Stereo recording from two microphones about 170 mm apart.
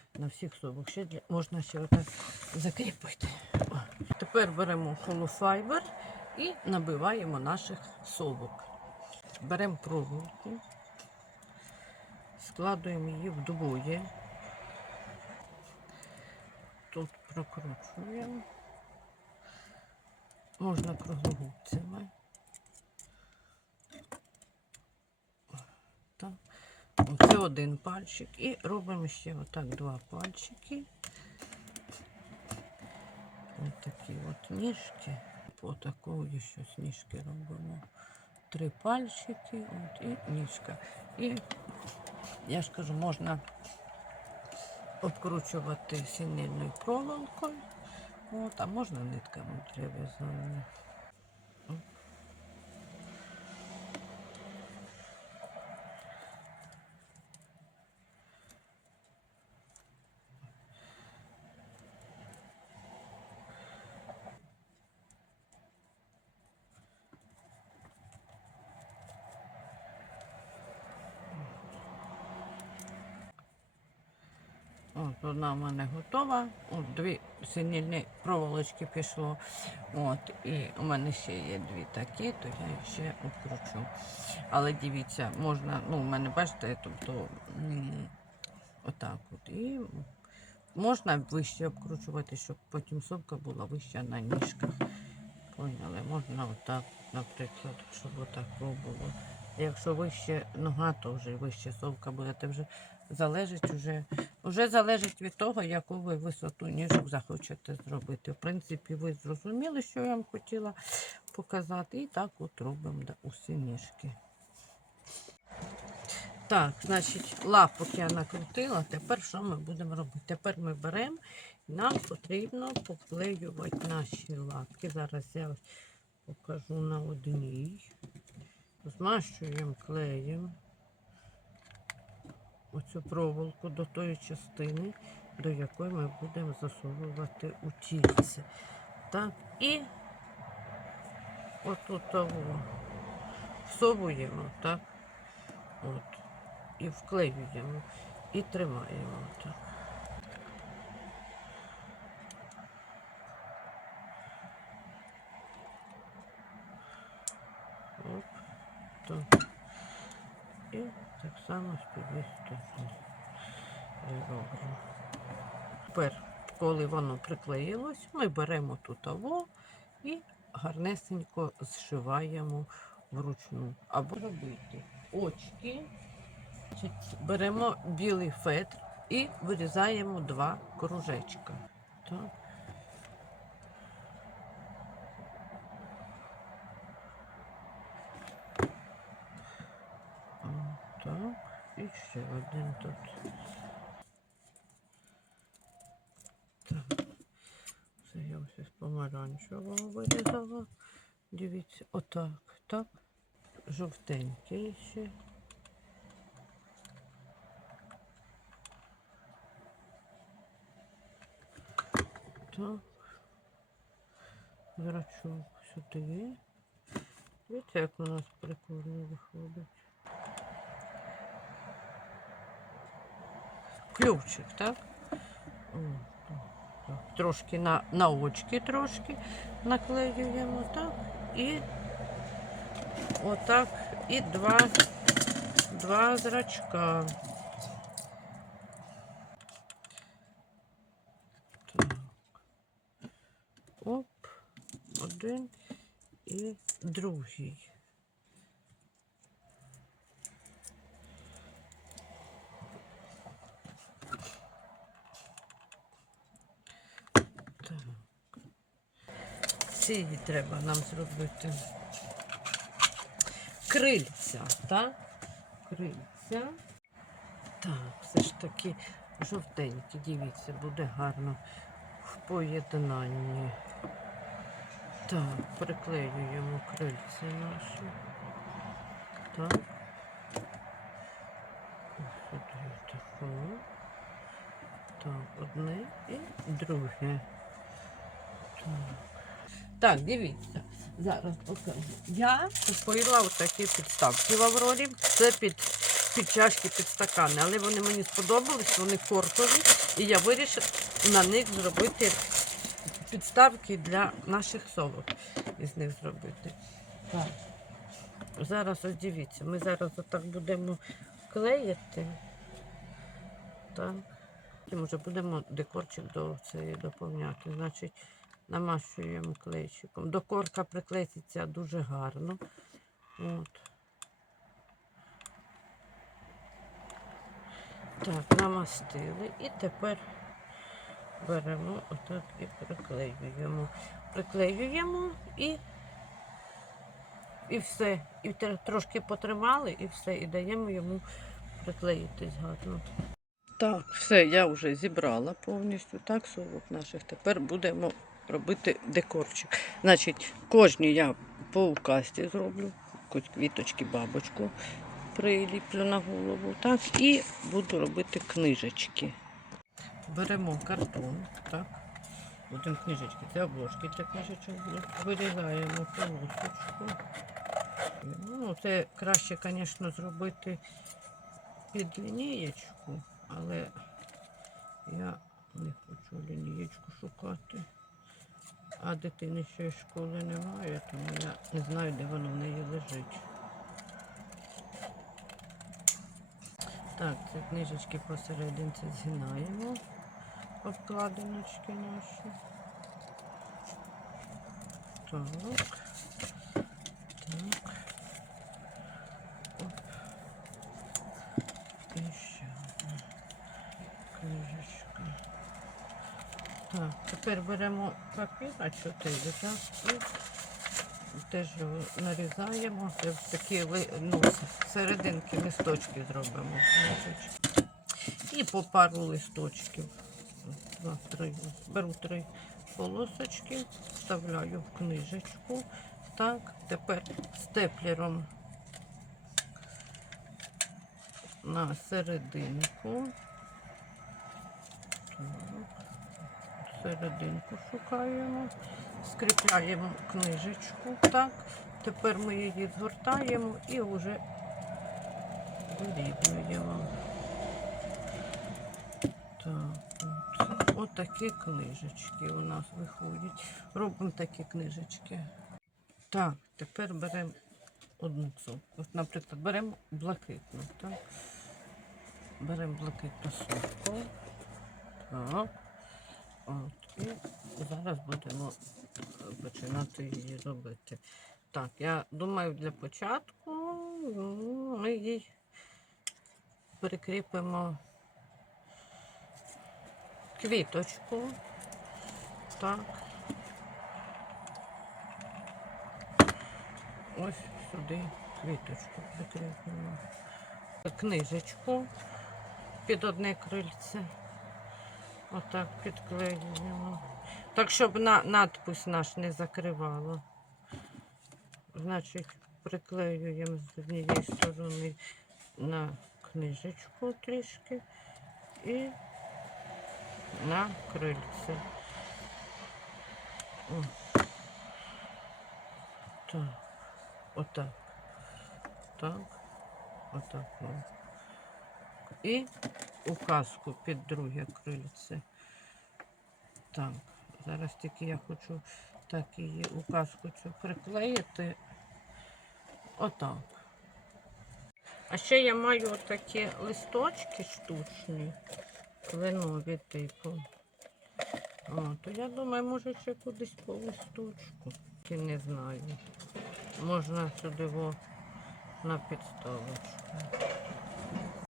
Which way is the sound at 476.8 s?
Centre (ahead or behind).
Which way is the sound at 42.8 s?
10° right (ahead or behind).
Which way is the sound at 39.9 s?
35° right (ahead or behind).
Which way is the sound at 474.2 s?
10° right (ahead or behind).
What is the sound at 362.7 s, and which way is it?
Speech, 10° right (ahead or behind).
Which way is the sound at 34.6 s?
10° right (ahead or behind).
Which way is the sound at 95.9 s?
10° right (ahead or behind).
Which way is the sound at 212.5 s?
5° right (ahead or behind).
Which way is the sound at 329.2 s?
5° right (ahead or behind).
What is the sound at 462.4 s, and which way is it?
Speech, 20° right (ahead or behind).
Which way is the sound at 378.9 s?
10° right (ahead or behind).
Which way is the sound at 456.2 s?
15° right (ahead or behind).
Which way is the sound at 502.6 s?
10° right (ahead or behind).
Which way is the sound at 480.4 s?
Centre (ahead or behind).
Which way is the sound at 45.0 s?
5° right (ahead or behind).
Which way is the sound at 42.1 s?
10° right (ahead or behind).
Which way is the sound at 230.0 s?
15° right (ahead or behind).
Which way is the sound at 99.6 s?
15° right (ahead or behind).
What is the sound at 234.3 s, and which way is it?
Speech, 15° right (ahead or behind).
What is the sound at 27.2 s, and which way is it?
Speech, 5° right (ahead or behind).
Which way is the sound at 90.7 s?
15° right (ahead or behind).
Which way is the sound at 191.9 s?
10° right (ahead or behind).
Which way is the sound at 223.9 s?
5° right (ahead or behind).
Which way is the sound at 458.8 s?
15° right (ahead or behind).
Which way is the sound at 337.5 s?
10° right (ahead or behind).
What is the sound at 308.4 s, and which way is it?
Speech, 5° right (ahead or behind).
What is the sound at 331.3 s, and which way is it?
Speech, 5° right (ahead or behind).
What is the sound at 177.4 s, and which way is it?
Speech, 10° right (ahead or behind).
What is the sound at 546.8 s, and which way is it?
Speech, centre (ahead or behind).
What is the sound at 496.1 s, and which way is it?
Speech, 10° right (ahead or behind).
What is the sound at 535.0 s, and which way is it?
Speech, 10° right (ahead or behind).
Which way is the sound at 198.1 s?
15° right (ahead or behind).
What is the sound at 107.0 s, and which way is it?
Speech, 15° right (ahead or behind).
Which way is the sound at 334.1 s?
5° right (ahead or behind).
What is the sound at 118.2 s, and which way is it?
Speech, 30° right (ahead or behind).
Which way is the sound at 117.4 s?
5° right (ahead or behind).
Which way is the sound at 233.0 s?
15° right (ahead or behind).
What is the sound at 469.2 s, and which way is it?
Speech, 15° right (ahead or behind).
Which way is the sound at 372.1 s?
10° right (ahead or behind).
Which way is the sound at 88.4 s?
15° right (ahead or behind).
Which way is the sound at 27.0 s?
5° left (ahead or behind).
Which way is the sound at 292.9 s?
5° right (ahead or behind).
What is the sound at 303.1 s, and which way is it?
Speech, 20° right (ahead or behind).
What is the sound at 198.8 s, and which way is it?
Speech, 10° right (ahead or behind).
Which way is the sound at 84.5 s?
10° right (ahead or behind).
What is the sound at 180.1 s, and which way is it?
Speech, 10° right (ahead or behind).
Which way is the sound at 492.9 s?
5° right (ahead or behind).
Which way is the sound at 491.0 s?
Centre (ahead or behind).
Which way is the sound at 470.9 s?
5° right (ahead or behind).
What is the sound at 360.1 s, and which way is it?
Speech, 20° right (ahead or behind).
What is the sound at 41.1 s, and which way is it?
Speech, 10° right (ahead or behind).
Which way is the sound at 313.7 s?
Centre (ahead or behind).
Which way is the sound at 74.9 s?
10° right (ahead or behind).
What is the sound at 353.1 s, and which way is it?
Speech, 5° left (ahead or behind).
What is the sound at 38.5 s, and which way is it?
Speech, centre (ahead or behind).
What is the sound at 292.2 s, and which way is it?
Speech, 40° right (ahead or behind).